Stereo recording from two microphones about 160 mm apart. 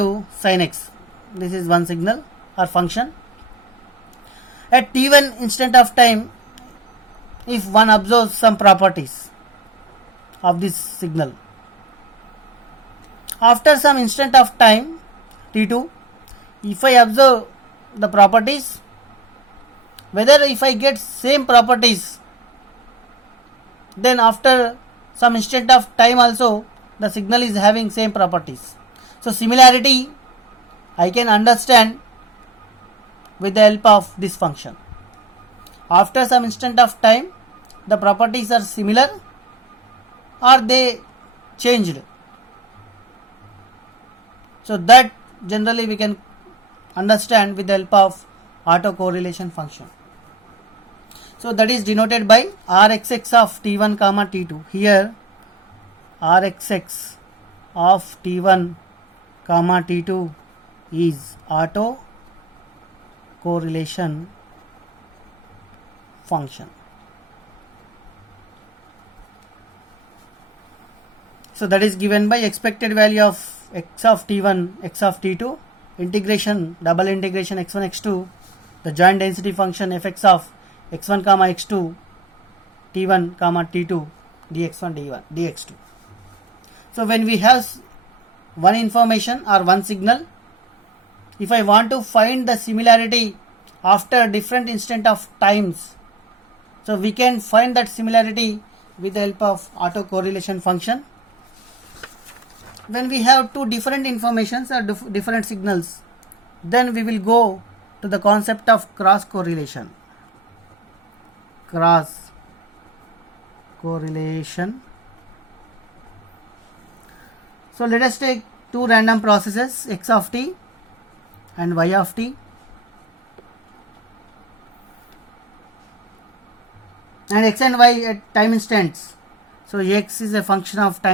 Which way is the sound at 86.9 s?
50° left (ahead or behind).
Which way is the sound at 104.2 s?
75° left (ahead or behind).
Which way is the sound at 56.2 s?
50° left (ahead or behind).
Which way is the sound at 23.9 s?
45° left (ahead or behind).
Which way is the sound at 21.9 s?
45° left (ahead or behind).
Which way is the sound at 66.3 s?
50° left (ahead or behind).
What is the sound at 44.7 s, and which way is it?
Speech, 40° left (ahead or behind).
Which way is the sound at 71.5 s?
55° left (ahead or behind).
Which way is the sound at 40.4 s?
40° left (ahead or behind).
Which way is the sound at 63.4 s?
50° left (ahead or behind).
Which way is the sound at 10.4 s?
50° left (ahead or behind).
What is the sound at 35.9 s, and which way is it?
A woman's voice, 40° left (ahead or behind).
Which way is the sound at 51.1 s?
40° left (ahead or behind).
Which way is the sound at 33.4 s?
40° left (ahead or behind).